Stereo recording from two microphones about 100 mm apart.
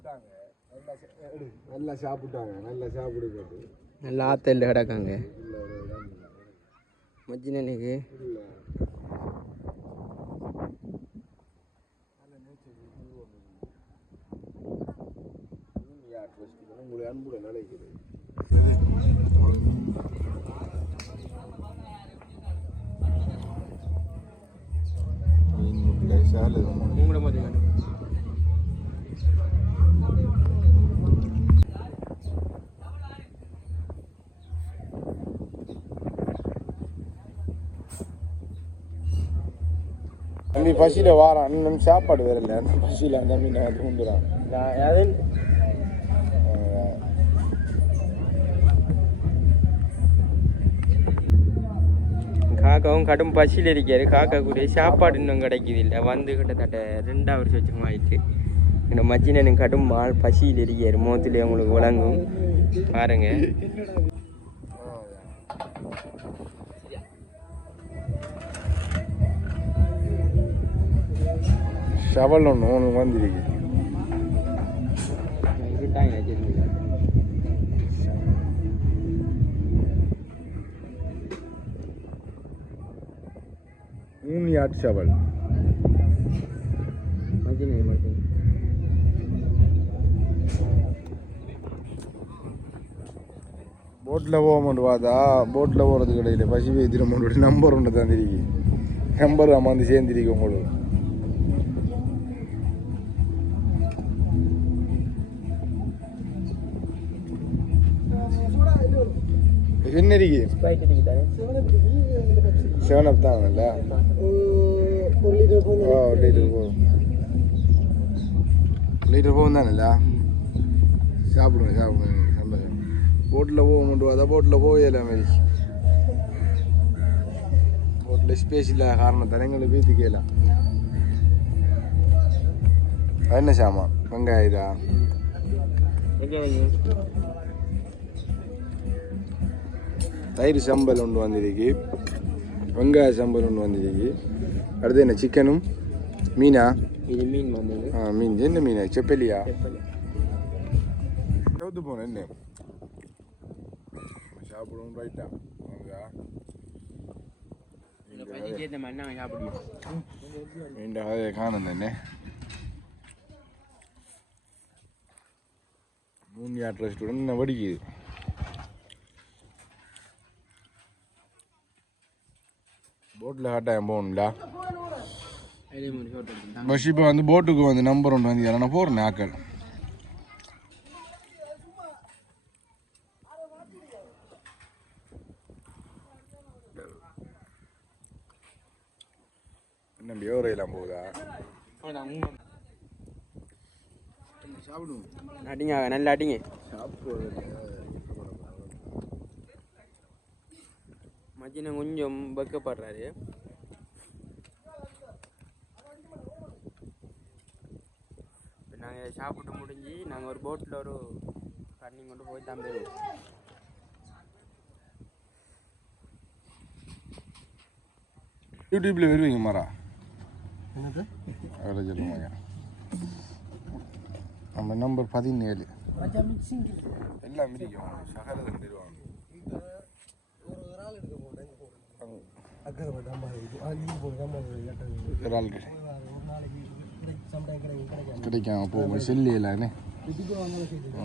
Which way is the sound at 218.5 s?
15° left (ahead or behind).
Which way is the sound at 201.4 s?
10° left (ahead or behind).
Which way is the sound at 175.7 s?
40° left (ahead or behind).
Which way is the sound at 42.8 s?
55° left (ahead or behind).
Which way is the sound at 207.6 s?
10° right (ahead or behind).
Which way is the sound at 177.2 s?
Centre (ahead or behind).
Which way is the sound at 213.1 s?
20° left (ahead or behind).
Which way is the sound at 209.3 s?
10° right (ahead or behind).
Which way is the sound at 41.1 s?
15° left (ahead or behind).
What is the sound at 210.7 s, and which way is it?
A man's voice, 5° left (ahead or behind).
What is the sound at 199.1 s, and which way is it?
Clip-clop, centre (ahead or behind).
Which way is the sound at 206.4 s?
Centre (ahead or behind).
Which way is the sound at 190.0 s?
Centre (ahead or behind).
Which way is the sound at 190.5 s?
10° left (ahead or behind).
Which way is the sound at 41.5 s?
35° left (ahead or behind).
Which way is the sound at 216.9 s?
Centre (ahead or behind).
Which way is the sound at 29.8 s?
85° right.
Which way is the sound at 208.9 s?
5° left (ahead or behind).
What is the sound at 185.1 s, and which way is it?
Boat, centre (ahead or behind).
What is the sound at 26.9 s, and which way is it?
Speech, centre (ahead or behind).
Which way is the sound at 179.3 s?
Centre (ahead or behind).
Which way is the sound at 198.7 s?
5° left (ahead or behind).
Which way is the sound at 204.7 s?
Centre (ahead or behind).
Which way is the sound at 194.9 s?
30° left (ahead or behind).